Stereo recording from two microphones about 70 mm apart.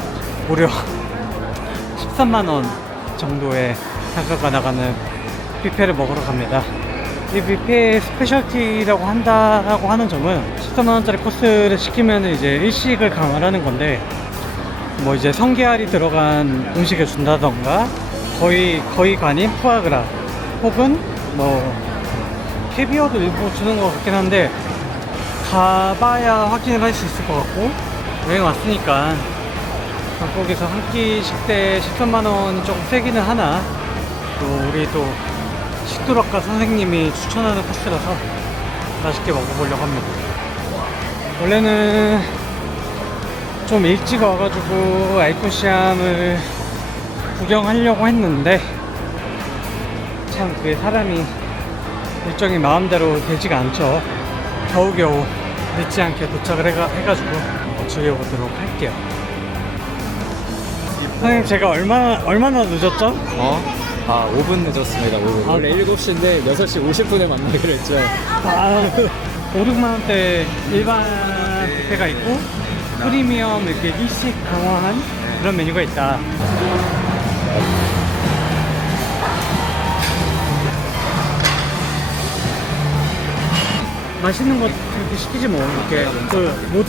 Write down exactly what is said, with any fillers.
무려 십삼만 원 정도의 단가가 나가는 뷔페를 먹으러 갑니다. 이 뷔페의 스페셜티라고 한다고 하는 점은 십삼만 원짜리 코스를 시키면 이제 일식을 감안하는 건데, 뭐 이제 성게알이 들어간 음식을 준다던가, 거의 거의 간인 푸아그라, 혹은 뭐 캐비어도 일부 주는 것 같긴 한데, 가봐야 확인을 할 수 있을 것 같고, 여행 왔으니까 방콕에서 한 끼 식대 십삼만 원이 조금 세기는 하나, 또 우리 또 식도락가 선생님이 추천하는 코스라서 맛있게 먹어보려고 합니다. 원래는 좀 일찍 와가지고 알토시암을 구경하려고 했는데, 참 그게 사람이 일정이 마음대로 되지가 않죠. 겨우겨우 늦지 않게 도착을 해가, 해가지고 즐겨보도록 할게요. 선생님, 제가 얼마나 얼마나 늦었죠? 어? 아, 오 분 늦었습니다. 오 분. 아, 원래 일곱 시인데 여섯 시 오십 분에 만나기로 했죠. 아, 오륙만 원대 일반 뷔페가 있고 프리미엄 이렇게 일식 강화한 네. 그런 메뉴가 있다. 맛있는 거 이렇게 시키지 뭐. 이렇게 그 모든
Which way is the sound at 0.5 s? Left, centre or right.
Centre.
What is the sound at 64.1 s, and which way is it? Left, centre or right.
Speech, right.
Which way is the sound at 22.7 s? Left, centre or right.
Centre.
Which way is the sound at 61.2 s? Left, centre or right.
Centre.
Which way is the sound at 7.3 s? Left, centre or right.
Centre.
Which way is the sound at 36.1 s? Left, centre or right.
Centre.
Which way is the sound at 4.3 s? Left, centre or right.
Centre.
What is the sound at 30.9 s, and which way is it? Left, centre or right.
Speech, centre.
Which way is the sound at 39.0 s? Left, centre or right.
Centre.